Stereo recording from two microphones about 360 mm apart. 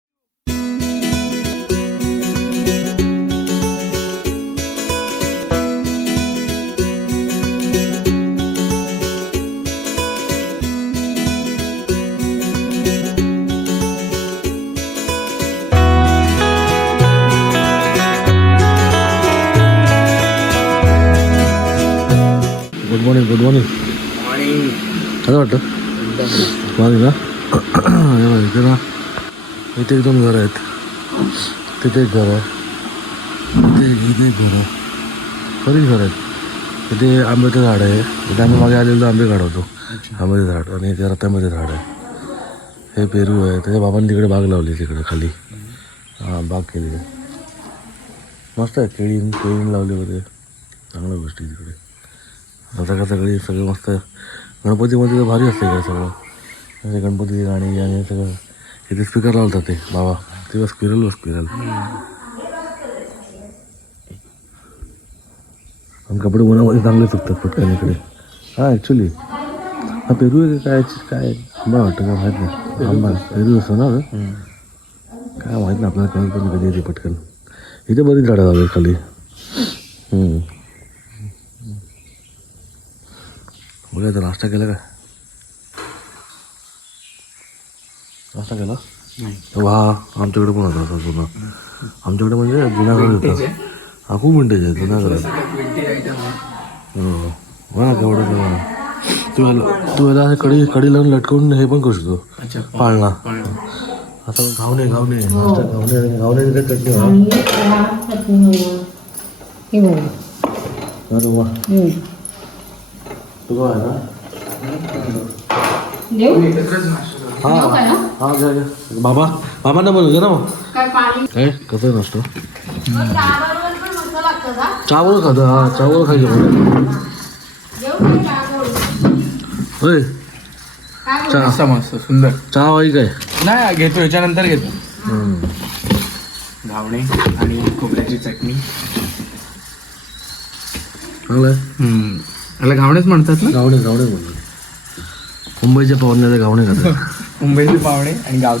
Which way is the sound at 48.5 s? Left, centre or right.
Centre.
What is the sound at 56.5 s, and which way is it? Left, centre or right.
Speech, centre.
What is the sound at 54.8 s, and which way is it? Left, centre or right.
Speech, left.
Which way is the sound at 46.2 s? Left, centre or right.
Centre.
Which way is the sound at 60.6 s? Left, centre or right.
Left.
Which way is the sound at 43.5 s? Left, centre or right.
Centre.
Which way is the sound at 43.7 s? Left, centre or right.
Centre.